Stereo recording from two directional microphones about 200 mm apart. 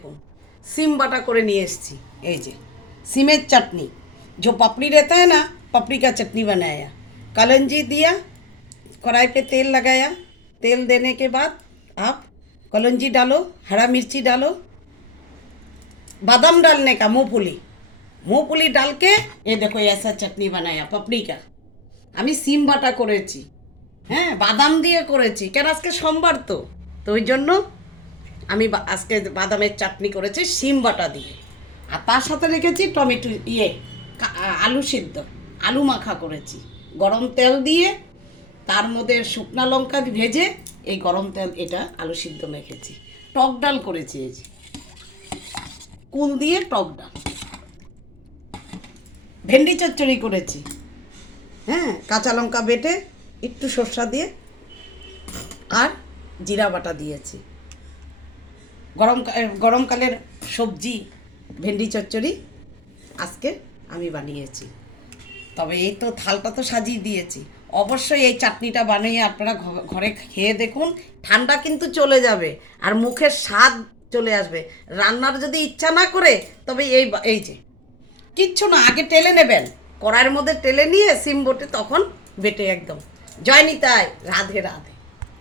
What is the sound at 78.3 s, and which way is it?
A woman's voice, 55° left (ahead or behind).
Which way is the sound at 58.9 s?
60° left (ahead or behind).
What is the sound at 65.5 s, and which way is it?
A woman's voice, 55° left (ahead or behind).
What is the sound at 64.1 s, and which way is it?
A woman's voice, 20° left (ahead or behind).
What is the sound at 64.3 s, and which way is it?
Speech, 45° left (ahead or behind).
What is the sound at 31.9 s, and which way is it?
A woman's voice, 50° left (ahead or behind).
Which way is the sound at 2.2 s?
50° left (ahead or behind).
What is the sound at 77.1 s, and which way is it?
A woman's voice, 35° left (ahead or behind).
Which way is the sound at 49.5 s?
35° left (ahead or behind).